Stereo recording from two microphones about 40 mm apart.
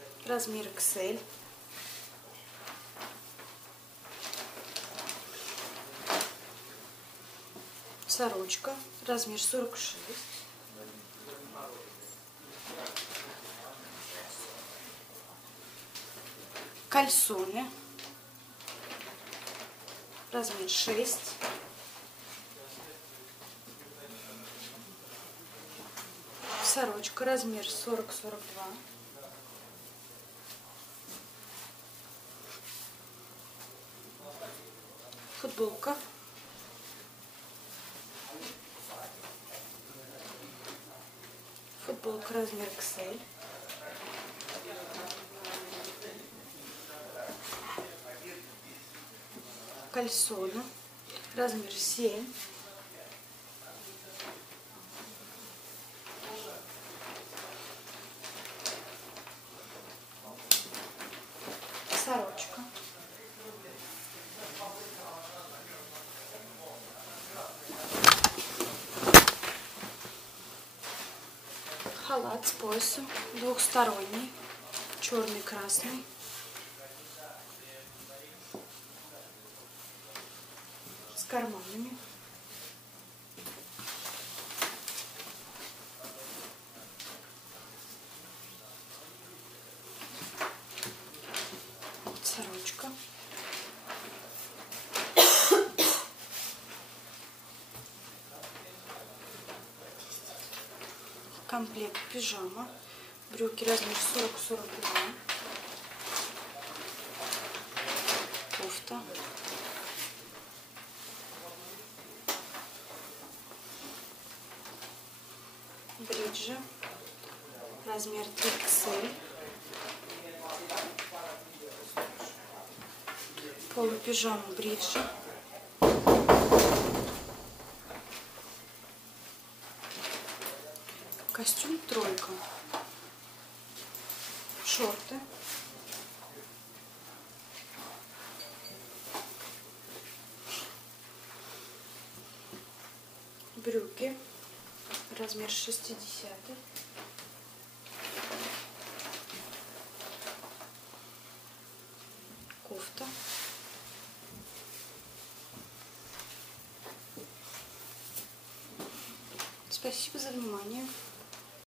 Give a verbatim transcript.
размер икс эль. Сорочка, размер сорок шесть. Кальсоны, размер шесть. Сорочка, размер сорок сорок два. Футболка. Футболка, размер икс эль. Кальсоны, размер семь. Сорочка. Халат с поясом, двухсторонний, черный, красный. С карманами. Сорочка. Комплект пижама. Брюки размер сорок сорок два. Кофта. Бриджи. Размер три икс эль. Полупижама бриджи. Костюм тройка. Шорты. Брюки. Размер шестидесятый. Кофта. Спасибо за внимание.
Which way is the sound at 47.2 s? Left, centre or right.
Centre.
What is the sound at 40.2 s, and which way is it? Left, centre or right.
Printer, centre.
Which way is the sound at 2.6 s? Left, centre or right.
Centre.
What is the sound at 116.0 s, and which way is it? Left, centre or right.
Speech, centre.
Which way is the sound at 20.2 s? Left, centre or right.
Centre.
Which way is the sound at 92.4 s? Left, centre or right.
Centre.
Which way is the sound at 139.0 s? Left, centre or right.
Centre.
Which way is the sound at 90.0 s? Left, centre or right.
Centre.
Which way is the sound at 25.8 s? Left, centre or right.
Centre.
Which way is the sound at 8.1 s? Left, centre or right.
Centre.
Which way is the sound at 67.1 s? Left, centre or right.
Centre.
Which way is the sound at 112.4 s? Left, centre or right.
Centre.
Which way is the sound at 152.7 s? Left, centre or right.
Centre.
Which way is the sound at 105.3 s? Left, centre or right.
Centre.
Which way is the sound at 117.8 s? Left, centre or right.
Centre.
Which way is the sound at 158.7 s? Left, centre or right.
Centre.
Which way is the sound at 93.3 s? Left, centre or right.
Centre.